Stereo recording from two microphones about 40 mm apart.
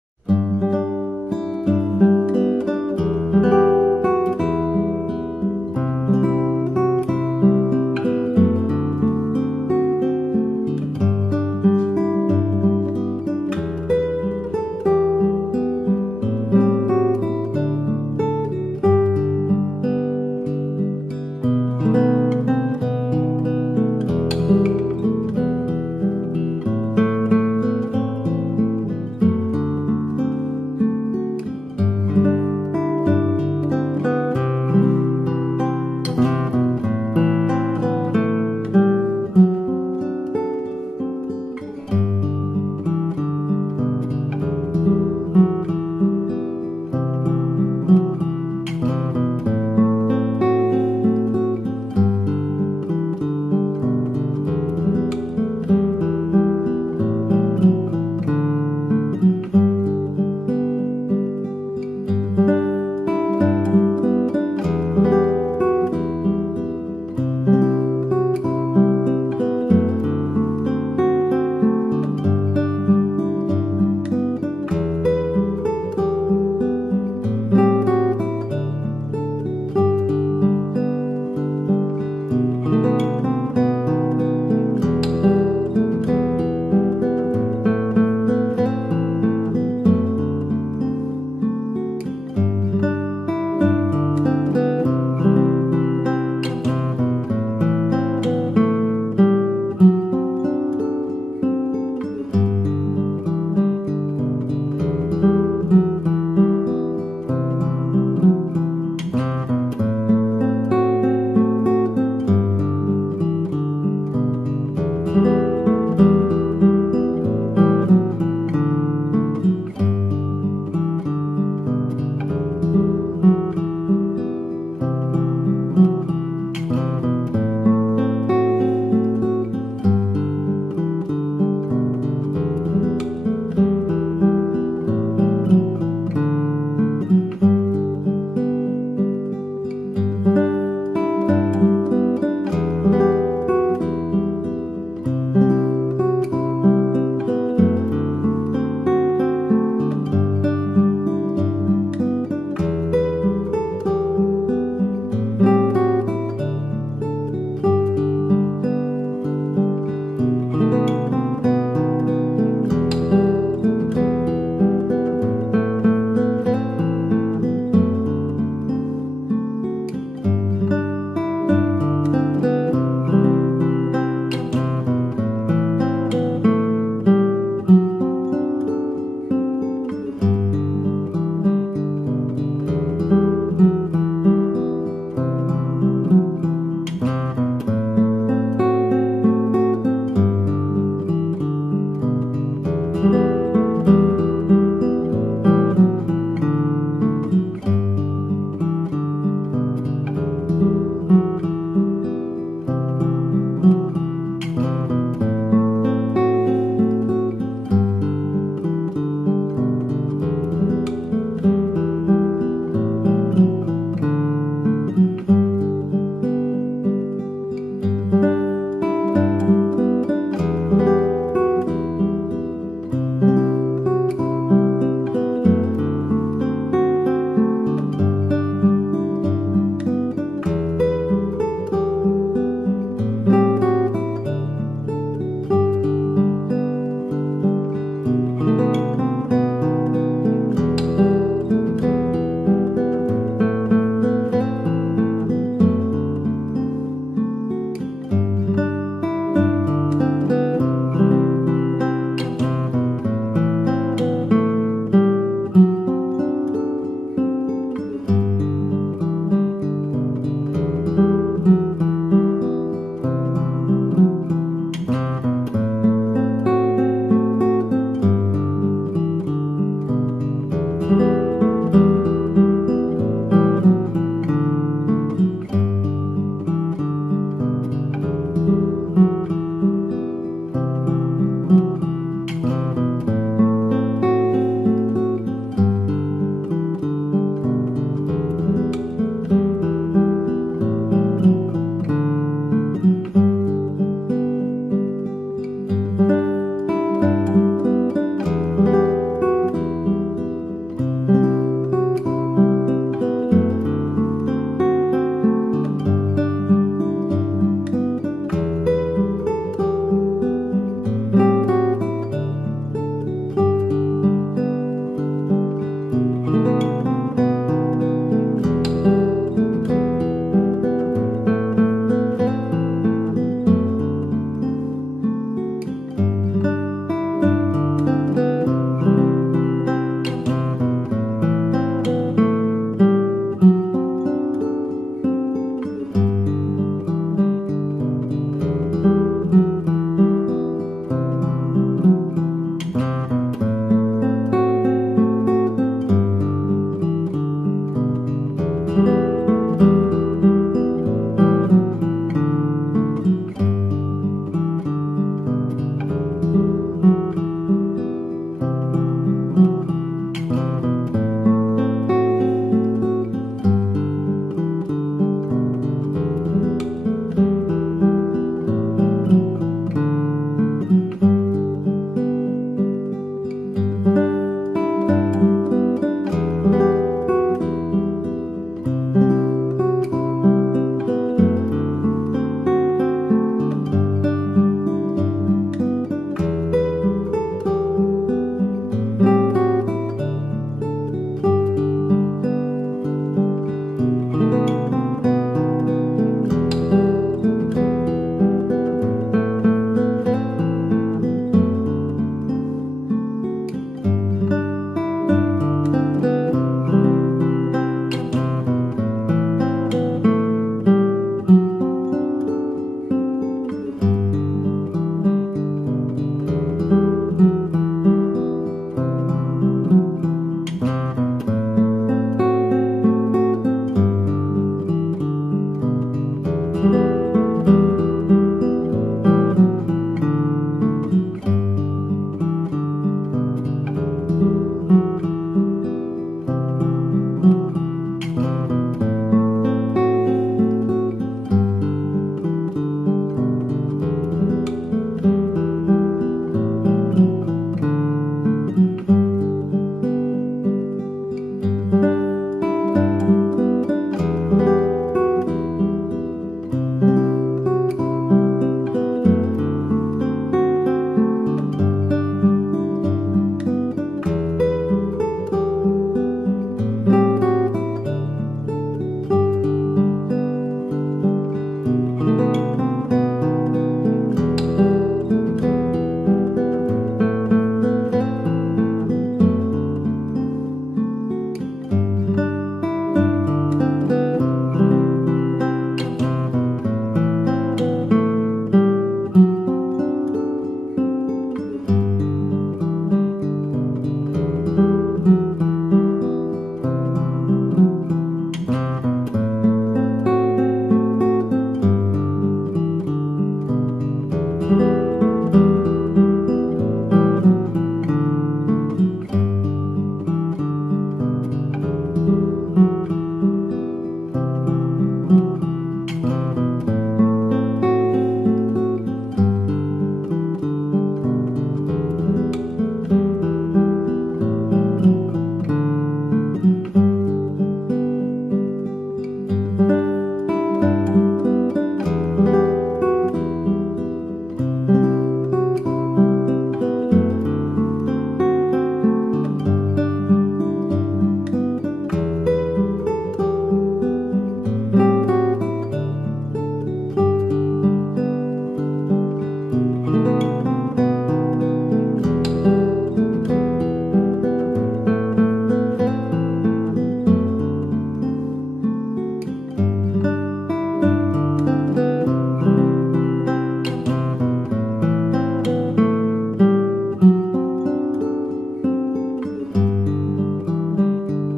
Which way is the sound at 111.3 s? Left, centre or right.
Centre.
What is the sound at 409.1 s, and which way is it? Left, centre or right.
Music, centre.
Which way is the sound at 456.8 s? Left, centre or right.
Centre.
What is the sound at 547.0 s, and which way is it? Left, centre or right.
Music, centre.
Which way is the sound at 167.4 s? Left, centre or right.
Centre.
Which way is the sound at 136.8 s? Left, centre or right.
Centre.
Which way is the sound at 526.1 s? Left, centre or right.
Centre.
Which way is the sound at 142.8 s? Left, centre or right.
Centre.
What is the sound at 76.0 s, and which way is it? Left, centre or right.
Music, centre.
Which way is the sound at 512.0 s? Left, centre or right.
Centre.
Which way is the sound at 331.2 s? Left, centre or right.
Centre.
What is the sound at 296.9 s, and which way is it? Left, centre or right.
Music, centre.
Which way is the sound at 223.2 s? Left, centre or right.
Centre.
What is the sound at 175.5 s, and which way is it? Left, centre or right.
Music, centre.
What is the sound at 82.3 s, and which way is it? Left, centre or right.
Music, centre.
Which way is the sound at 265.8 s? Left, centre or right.
Centre.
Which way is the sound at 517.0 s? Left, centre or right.
Centre.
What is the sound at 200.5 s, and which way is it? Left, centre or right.
Music, centre.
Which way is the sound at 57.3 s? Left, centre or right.
Centre.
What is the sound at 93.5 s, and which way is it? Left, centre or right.
Music, centre.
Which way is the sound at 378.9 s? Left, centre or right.
Centre.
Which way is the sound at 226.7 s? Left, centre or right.
Centre.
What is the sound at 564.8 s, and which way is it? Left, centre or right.
Music, centre.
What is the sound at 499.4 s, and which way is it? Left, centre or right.
Music, centre.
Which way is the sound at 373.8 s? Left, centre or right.
Centre.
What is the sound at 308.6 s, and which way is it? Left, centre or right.
Music, centre.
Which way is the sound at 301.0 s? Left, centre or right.
Centre.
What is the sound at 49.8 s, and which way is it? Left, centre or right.
Music, centre.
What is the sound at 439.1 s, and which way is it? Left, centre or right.
Music, centre.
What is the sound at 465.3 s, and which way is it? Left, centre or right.
Music, centre.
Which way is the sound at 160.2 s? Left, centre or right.
Centre.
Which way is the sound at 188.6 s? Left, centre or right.
Centre.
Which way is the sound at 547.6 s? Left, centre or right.
Centre.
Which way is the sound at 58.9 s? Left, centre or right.
Centre.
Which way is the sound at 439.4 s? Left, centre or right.
Centre.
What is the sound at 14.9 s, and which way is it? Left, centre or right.
Music, centre.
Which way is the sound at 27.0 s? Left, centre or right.
Centre.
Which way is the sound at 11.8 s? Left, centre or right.
Centre.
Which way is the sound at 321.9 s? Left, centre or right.
Centre.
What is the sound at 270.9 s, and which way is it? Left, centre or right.
Music, centre.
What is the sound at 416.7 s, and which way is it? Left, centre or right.
Music, centre.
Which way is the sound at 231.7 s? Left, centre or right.
Centre.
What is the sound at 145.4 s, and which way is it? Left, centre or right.
Music, centre.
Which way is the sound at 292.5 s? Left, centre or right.
Centre.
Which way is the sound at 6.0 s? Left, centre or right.
Centre.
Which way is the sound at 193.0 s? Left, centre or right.
Centre.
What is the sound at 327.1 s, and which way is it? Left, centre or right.
Music, centre.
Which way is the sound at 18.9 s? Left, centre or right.
Centre.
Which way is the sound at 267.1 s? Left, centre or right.
Centre.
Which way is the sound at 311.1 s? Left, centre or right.
Centre.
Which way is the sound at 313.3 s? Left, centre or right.
Centre.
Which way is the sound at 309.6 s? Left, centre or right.
Centre.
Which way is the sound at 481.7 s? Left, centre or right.
Centre.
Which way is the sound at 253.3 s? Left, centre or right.
Centre.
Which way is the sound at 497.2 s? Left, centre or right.
Centre.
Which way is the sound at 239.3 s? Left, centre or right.
Centre.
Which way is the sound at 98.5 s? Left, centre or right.
Centre.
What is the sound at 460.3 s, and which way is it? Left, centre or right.
Music, centre.